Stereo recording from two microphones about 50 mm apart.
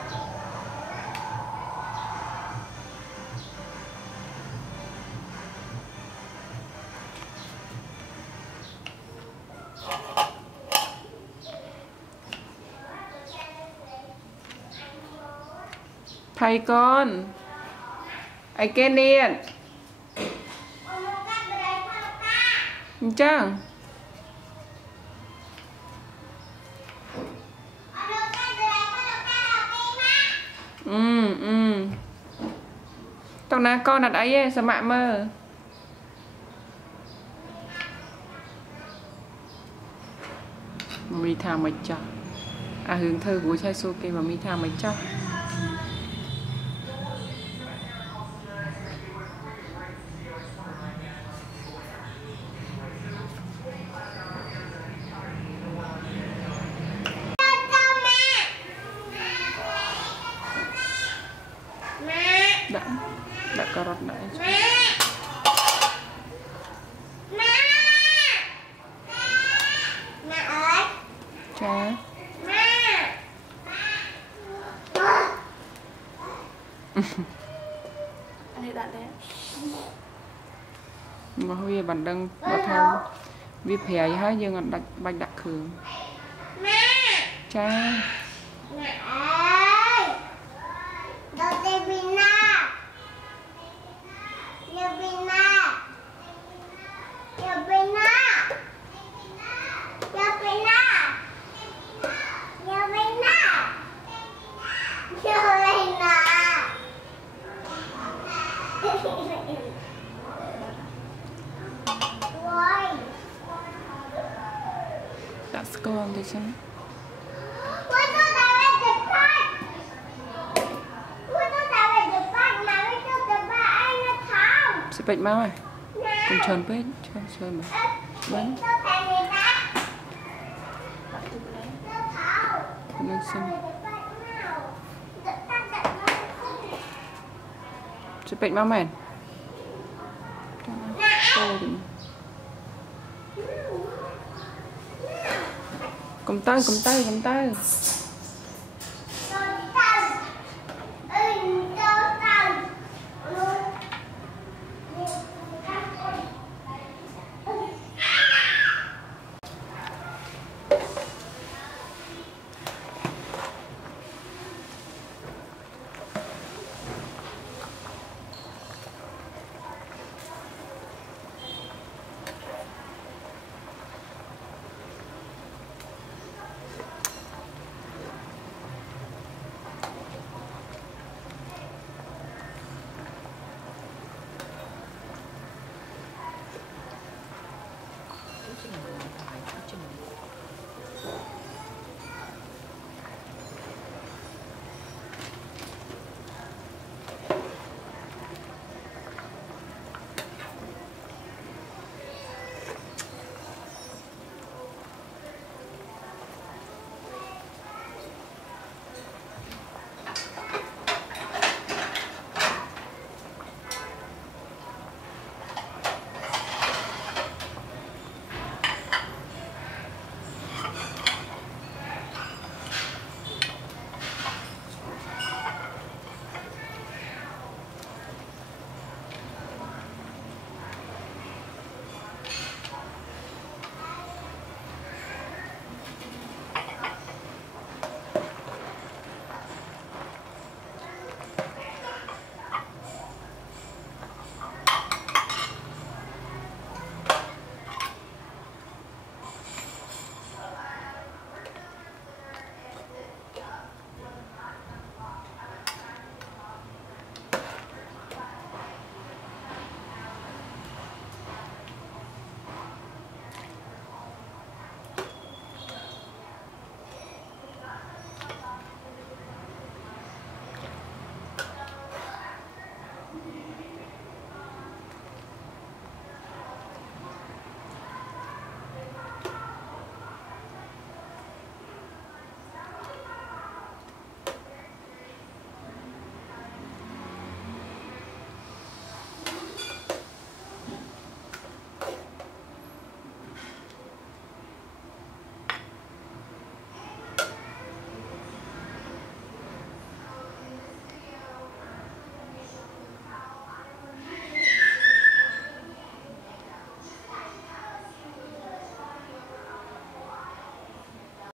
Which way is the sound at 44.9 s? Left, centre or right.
Left.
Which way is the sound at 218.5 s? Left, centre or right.
Centre.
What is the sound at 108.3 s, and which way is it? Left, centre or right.
Children playing, centre.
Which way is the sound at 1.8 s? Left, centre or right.
Left.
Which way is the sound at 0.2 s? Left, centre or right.
Left.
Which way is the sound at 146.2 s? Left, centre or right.
Centre.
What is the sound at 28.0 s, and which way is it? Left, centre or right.
Hands, left.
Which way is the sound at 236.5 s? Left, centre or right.
Left.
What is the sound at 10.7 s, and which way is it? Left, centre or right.
Tick-tock, right.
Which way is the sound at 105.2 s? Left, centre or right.
Left.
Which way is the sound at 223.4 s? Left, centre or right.
Centre.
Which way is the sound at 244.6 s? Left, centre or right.
Left.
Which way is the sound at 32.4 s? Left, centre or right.
Left.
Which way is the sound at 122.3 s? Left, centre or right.
Left.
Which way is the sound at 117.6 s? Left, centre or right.
Left.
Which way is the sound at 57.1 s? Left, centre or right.
Centre.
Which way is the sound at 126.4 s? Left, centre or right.
Centre.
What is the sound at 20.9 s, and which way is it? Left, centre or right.
Music, left.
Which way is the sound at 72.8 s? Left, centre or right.
Centre.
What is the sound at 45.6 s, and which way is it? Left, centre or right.
Music, left.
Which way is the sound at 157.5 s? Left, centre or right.
Left.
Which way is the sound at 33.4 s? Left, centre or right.
Centre.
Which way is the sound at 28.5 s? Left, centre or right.
Left.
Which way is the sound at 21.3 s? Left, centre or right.
Left.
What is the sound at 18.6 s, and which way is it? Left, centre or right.
Speech, centre.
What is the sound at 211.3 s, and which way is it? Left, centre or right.
Mechanisms, centre.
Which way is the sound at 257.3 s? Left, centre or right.
Centre.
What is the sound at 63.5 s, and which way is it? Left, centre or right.
Goat, left.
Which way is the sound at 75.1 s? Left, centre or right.
Centre.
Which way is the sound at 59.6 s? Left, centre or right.
Left.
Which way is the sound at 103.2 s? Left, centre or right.
Centre.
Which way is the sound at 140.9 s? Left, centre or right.
Left.